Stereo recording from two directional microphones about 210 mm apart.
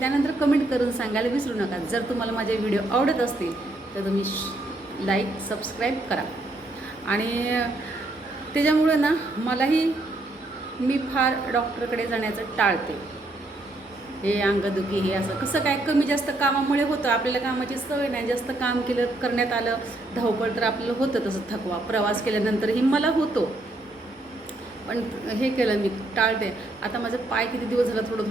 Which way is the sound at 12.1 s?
5° left (ahead or behind).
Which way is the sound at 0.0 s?
10° left (ahead or behind).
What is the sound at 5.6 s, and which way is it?
A woman's voice, 5° left (ahead or behind).